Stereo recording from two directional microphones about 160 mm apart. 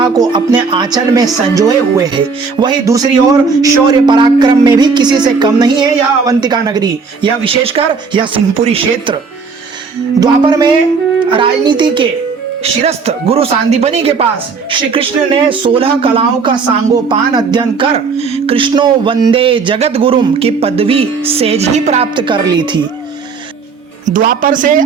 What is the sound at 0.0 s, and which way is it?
Speech, 25° right (ahead or behind).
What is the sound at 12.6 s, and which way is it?
Speech, 40° right (ahead or behind).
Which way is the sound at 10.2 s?
25° right (ahead or behind).